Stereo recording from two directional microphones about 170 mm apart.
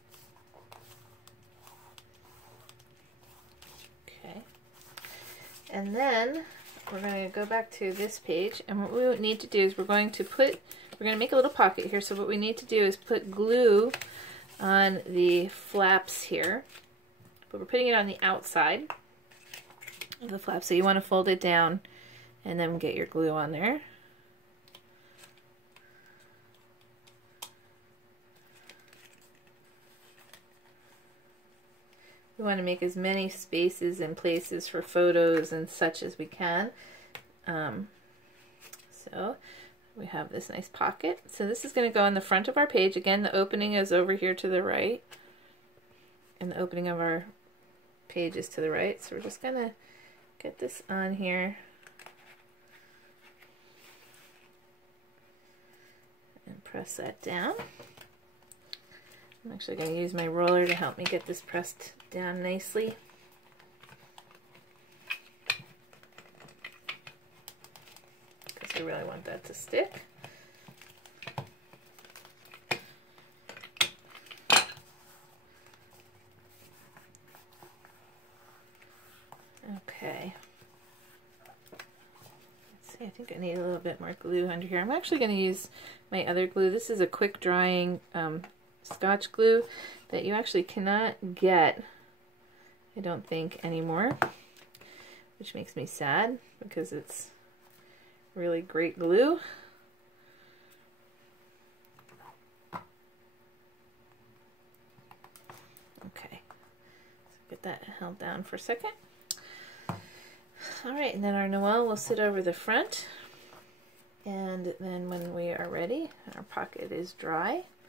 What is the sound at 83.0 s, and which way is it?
Speech, 45° right (ahead or behind).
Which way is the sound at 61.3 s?
55° right (ahead or behind).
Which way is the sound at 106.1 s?
40° right (ahead or behind).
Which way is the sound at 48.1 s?
50° right (ahead or behind).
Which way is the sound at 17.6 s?
35° right (ahead or behind).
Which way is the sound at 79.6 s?
45° right (ahead or behind).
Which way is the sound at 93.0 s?
40° right (ahead or behind).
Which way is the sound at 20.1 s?
40° right (ahead or behind).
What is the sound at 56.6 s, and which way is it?
Speech, 50° right (ahead or behind).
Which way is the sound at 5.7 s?
45° right (ahead or behind).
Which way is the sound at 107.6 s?
40° right (ahead or behind).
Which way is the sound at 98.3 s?
45° right (ahead or behind).